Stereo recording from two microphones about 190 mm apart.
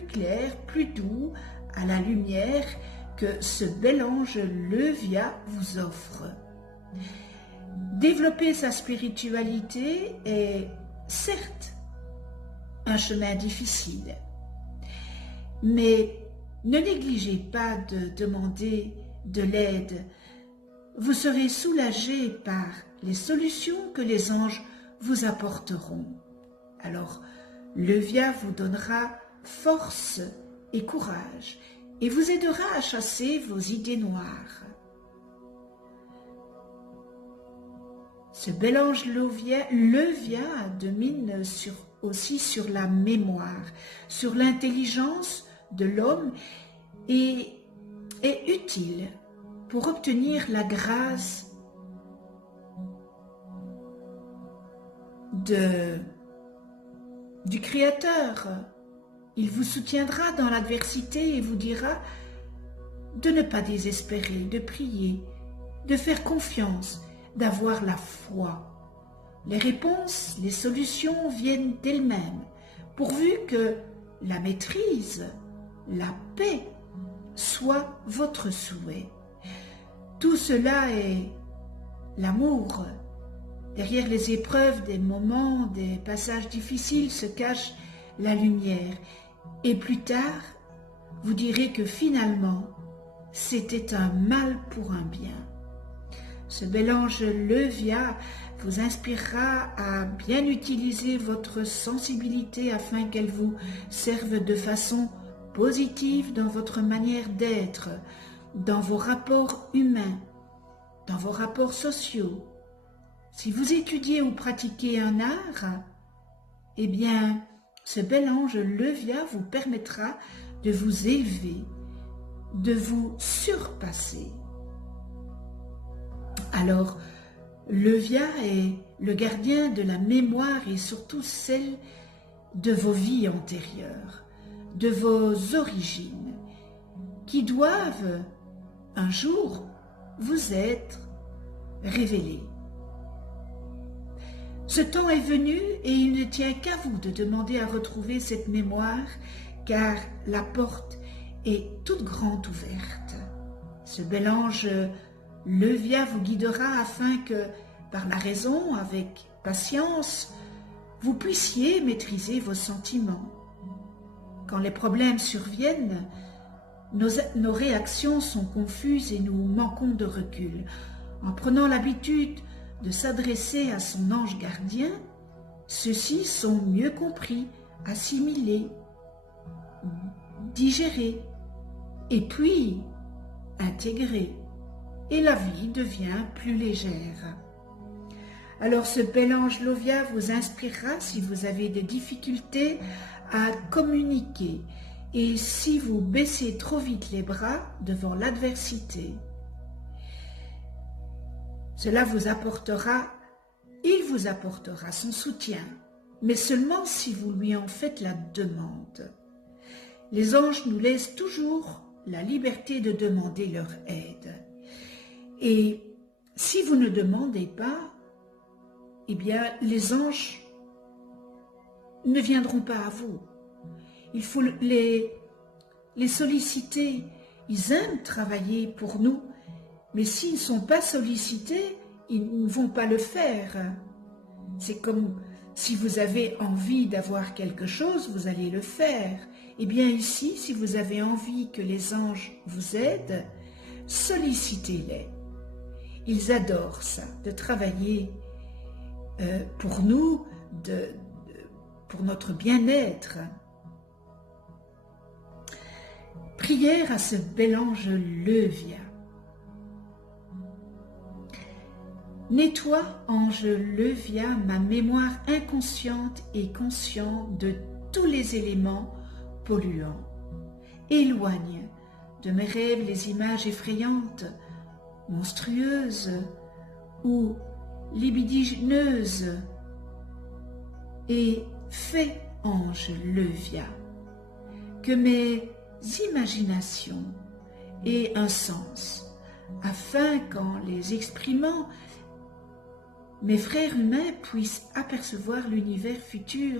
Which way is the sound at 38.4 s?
65° left (ahead or behind).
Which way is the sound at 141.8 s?
65° left (ahead or behind).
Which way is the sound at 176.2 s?
65° left (ahead or behind).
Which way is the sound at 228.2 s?
55° left (ahead or behind).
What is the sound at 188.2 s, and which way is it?
A woman's voice, 60° left (ahead or behind).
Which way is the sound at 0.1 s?
65° left (ahead or behind).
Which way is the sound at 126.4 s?
65° left (ahead or behind).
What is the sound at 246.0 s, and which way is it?
Speech, 55° left (ahead or behind).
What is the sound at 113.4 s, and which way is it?
Music, 60° left (ahead or behind).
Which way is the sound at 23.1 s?
65° left (ahead or behind).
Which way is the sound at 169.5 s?
65° left (ahead or behind).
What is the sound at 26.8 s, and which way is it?
Speech, 65° left (ahead or behind).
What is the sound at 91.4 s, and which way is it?
Music, 65° left (ahead or behind).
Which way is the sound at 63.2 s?
60° left (ahead or behind).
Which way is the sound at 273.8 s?
65° left (ahead or behind).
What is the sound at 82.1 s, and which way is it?
Speech, 65° left (ahead or behind).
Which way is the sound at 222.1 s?
55° left (ahead or behind).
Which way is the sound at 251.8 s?
55° left (ahead or behind).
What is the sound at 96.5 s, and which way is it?
Music, 60° left (ahead or behind).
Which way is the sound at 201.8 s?
60° left (ahead or behind).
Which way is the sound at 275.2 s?
60° left (ahead or behind).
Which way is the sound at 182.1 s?
60° left (ahead or behind).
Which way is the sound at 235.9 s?
60° left (ahead or behind).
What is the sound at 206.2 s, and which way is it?
Speech, 60° left (ahead or behind).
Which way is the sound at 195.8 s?
60° left (ahead or behind).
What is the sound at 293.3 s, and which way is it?
A woman's voice, 65° left (ahead or behind).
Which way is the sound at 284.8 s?
60° left (ahead or behind).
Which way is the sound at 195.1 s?
60° left (ahead or behind).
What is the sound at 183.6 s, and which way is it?
A woman's voice, 60° left (ahead or behind).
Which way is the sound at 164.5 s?
65° left (ahead or behind).